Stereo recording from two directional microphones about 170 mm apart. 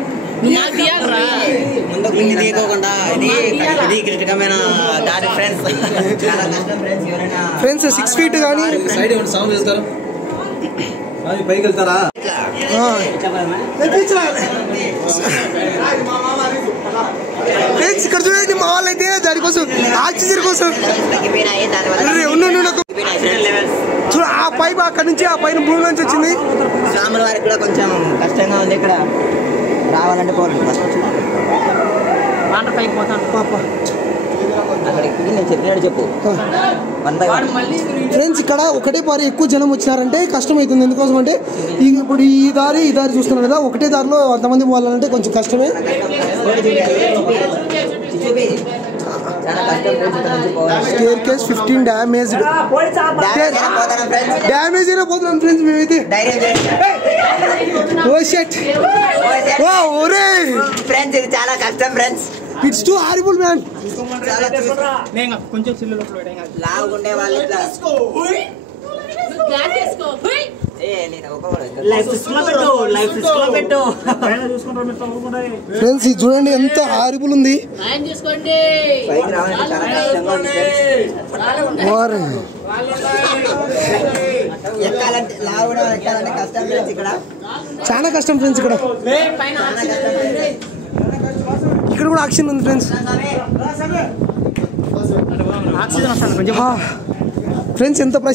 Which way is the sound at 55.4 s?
65° right (ahead or behind).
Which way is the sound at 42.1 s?
5° right (ahead or behind).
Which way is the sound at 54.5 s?
15° right (ahead or behind).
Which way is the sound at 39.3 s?
25° right (ahead or behind).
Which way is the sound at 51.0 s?
25° right (ahead or behind).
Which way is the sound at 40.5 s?
35° right (ahead or behind).